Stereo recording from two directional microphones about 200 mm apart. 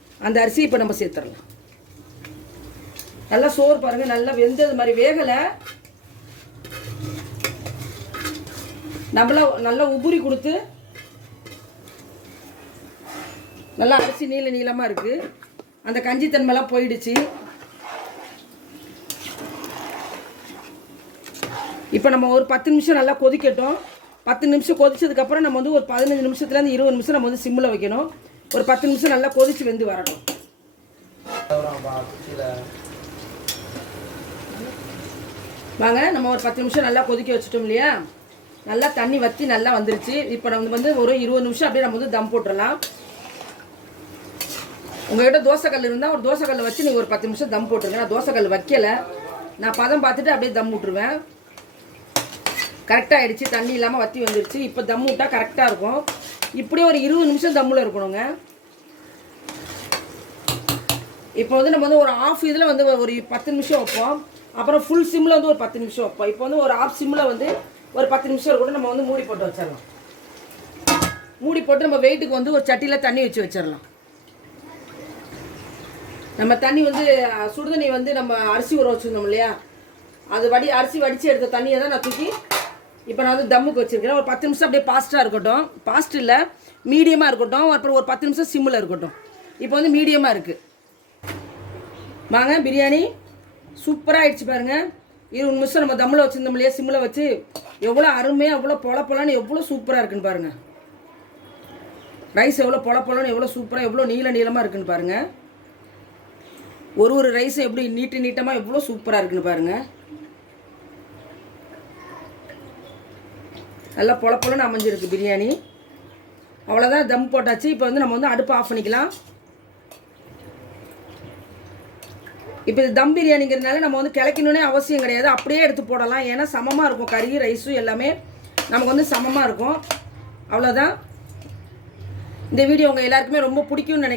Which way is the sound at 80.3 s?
40° left (ahead or behind).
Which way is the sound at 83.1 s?
40° left (ahead or behind).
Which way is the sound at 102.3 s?
55° left (ahead or behind).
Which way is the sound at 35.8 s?
45° left (ahead or behind).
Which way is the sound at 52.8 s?
50° left (ahead or behind).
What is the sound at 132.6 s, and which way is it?
Speech, 55° left (ahead or behind).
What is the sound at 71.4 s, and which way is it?
A woman's voice, 40° left (ahead or behind).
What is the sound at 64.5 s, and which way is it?
Speech, 35° left (ahead or behind).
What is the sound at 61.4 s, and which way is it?
Speech, 45° left (ahead or behind).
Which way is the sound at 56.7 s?
45° left (ahead or behind).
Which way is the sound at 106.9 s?
55° left (ahead or behind).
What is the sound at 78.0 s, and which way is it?
A woman's voice, 35° left (ahead or behind).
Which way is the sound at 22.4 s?
50° left (ahead or behind).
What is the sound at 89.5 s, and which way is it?
Speech, 45° left (ahead or behind).